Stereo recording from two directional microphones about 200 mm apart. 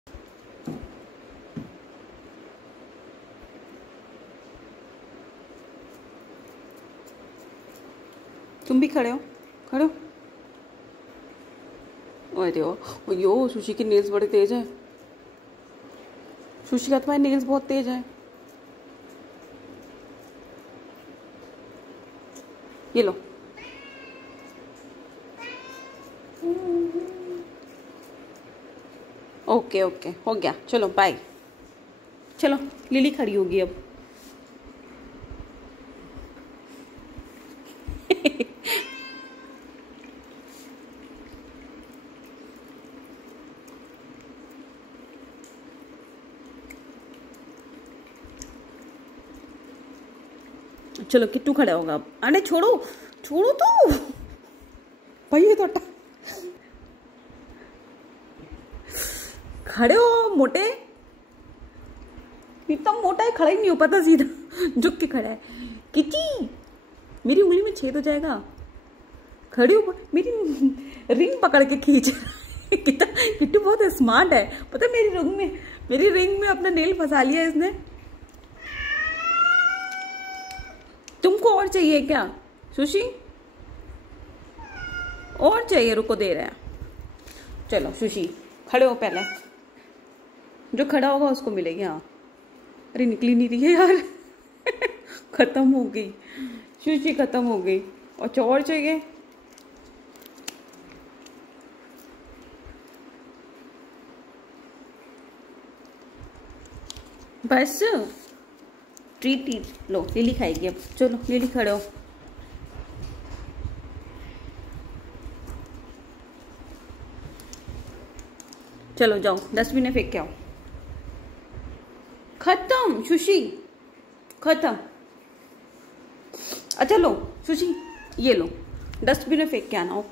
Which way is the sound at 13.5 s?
25° right (ahead or behind).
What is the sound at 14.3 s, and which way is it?
A woman's voice, centre (ahead or behind).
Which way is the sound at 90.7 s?
10° right (ahead or behind).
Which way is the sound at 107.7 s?
10° right (ahead or behind).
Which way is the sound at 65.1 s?
15° right (ahead or behind).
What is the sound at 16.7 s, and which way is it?
A woman's voice, 20° right (ahead or behind).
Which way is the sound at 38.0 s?
30° right (ahead or behind).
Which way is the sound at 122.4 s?
5° right (ahead or behind).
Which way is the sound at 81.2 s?
10° right (ahead or behind).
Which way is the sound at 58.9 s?
10° right (ahead or behind).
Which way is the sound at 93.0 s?
50° right (ahead or behind).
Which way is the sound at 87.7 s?
10° right (ahead or behind).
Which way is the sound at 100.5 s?
5° right (ahead or behind).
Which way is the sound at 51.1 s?
20° right (ahead or behind).